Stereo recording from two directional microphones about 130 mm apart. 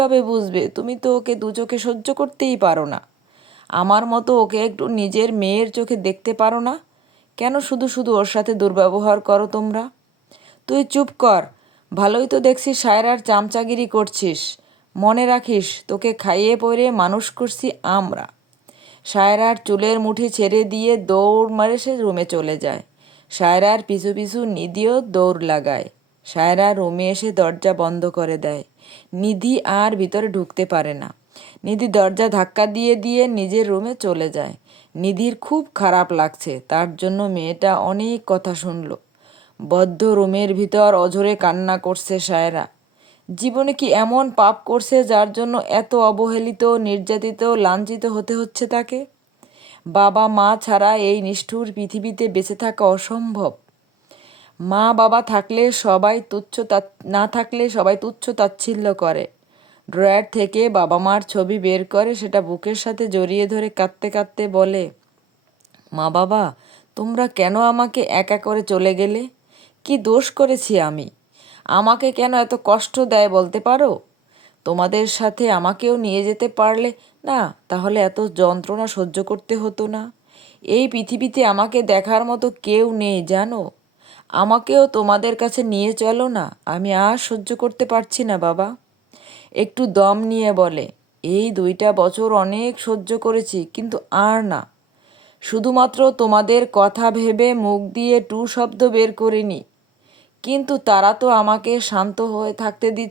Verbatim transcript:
কবে বুঝবে? তুমি তো ওকে দু চোখে সহ্য করতেই পারো না। আমার মতো ওকে একটু নিজের মেয়ের চোখে দেখতে পারো না? কেন শুধু শুধু ওর সাথে দুর্ব্যবহার করো তোমরা? তুই চুপ কর, ভালোই তো দেখছি সায়রার চামচাগিরি করছিস। মনে রাখিস, তোকে খাইয়ে পরে মানুষ করছি আমরা। সায়রার চুলের মুঠি ছেড়ে দিয়ে দৌড় মারে সে রুমে চলে যায়। সায়রার পিছু পিছু নিধিও দৌড় লাগায়। সায়রা রুমে এসে দরজা বন্ধ করে দেয়। নিধি আর ভিতরে ঢুকতে পারে না। নিধি দরজা ধাক্কা দিয়ে দিয়ে নিজের রুমে চলে যায়। নিধির খুব খারাপ লাগছে, তার জন্য মেয়েটা অনেক কথা শুনল। বদ্ধ রুমের ভিতর অঝরে কান্না করছে সায়রা। জীবনে কি এমন পাপ করছে যার জন্য এত অবহেলিত, নির্যাতিত, লাঞ্ছিত হতে হচ্ছে তাকে? বাবা মা ছাড়া এই নিষ্ঠুর পৃথিবীতে বেঁচে থাকা অসম্ভব। মা বাবা থাকলে সবাই তুচ্ছ, না থাকলে সবাই তুচ্ছ তাচ্ছিল্য করে। ড্রয়ার থেকে বাবা মার ছবি বের করে সেটা বুকের সাথে জড়িয়ে ধরে কাঁদতে কাঁদতে বলে, মা বাবা, তোমরা কেন আমাকে একা করে চলে গেলে? কি দোষ করেছি আমি? আমাকে কেন এত কষ্ট দেয় বলতে পারো? তোমাদের সাথে আমাকেও নিয়ে যেতে পারলে না, তাহলে এত যন্ত্রণা সহ্য করতে হতো না। এই পৃথিবীতে আমাকে দেখার মতো কেউ নেই জানো। আমাকেও তোমাদের কাছে নিয়ে চলো না, আমি আর সহ্য করতে পারছি না বাবা। একটু দম নিয়ে বলে, এই দুইটা বছর অনেক সহ্য করেছি, কিন্তু আর না। শুধুমাত্র তোমাদের কথা ভেবে মুখ দিয়ে টু শব্দ বের করিনি, কিন্তু তারা তো আমাকে শান্ত হয়ে থাকতে দিচ্ছে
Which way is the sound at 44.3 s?
40° right (ahead or behind).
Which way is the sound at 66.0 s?
50° right (ahead or behind).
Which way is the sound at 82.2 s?
35° right (ahead or behind).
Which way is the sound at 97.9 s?
40° right (ahead or behind).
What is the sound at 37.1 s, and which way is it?
Speech, 25° right (ahead or behind).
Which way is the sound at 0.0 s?
40° right (ahead or behind).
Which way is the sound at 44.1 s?
25° right (ahead or behind).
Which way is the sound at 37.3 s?
40° right (ahead or behind).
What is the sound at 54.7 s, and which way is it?
Speech, 45° right (ahead or behind).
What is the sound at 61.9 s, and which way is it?
Speech, 40° right (ahead or behind).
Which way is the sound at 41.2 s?
45° right (ahead or behind).